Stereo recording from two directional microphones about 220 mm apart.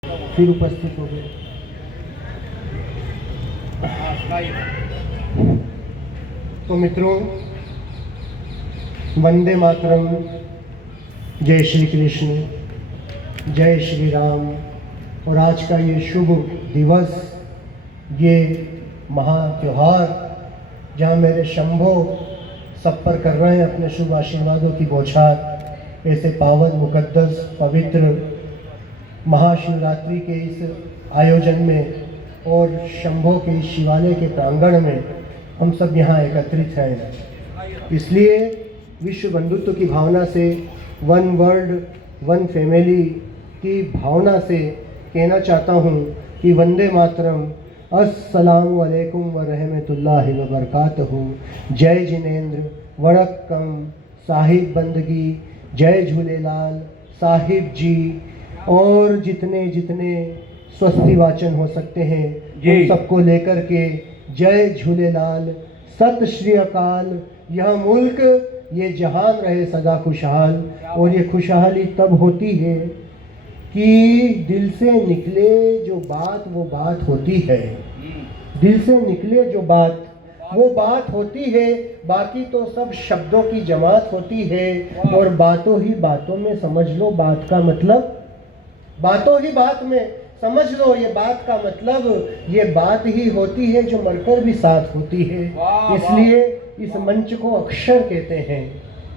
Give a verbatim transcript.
फिर उपस्थित हो गए। तो मित्रों, वंदे मातरम, जय श्री कृष्ण, जय श्री राम। और आज का ये शुभ दिवस, ये महा त्यौहार, जहाँ मेरे शंभो सब पर कर रहे हैं अपने शुभ आशीर्वादों की बौछार, ऐसे पावन मुकद्दस पवित्र महाशिवरात्रि के इस आयोजन में और शंभो के इस शिवालय के प्रांगण में हम सब यहाँ एकत्रित हैं। इसलिए विश्व बंधुत्व की भावना से, वन वर्ल्ड वन फैमिली की भावना से कहना चाहता हूँ कि वंदे मातरम, अस्सलामु अलैकुम व रहमतुल्लाहि व बरकातहू। जय जिनेंद्र, वड़क्कम, साहिब बंदगी, जय झूलेलाल साहिब जी। और जितने जितने स्वस्ति वाचन हो सकते हैं उन सबको लेकर के जय झूलेलाल, सत श्री अकाल। यह मुल्क, ये जहान रहे सदा खुशहाल। और ये खुशहाली तब होती है कि दिल से निकले जो बात वो बात होती है। दिल से निकले जो बात वो बात होती है, बाकी तो सब शब्दों की जमात होती है। और बातों ही बातों में समझ लो बात का मतलब, बातों ही बात में समझ लो ये बात का मतलब, ये बात ही होती है जो मरकर भी साथ होती है। इसलिए इस मंच को अक्षर कहते हैं।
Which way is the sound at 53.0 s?
45° right (ahead or behind).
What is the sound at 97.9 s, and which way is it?
Speech, 40° right (ahead or behind).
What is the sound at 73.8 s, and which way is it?
A man's voice, 45° right (ahead or behind).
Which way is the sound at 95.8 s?
45° right (ahead or behind).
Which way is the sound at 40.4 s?
45° right (ahead or behind).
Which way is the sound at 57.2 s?
45° right (ahead or behind).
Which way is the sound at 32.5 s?
40° right (ahead or behind).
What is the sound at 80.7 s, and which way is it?
A man's voice, 40° right (ahead or behind).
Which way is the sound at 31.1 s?
40° right (ahead or behind).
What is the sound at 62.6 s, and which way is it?
A man's voice, 45° right (ahead or behind).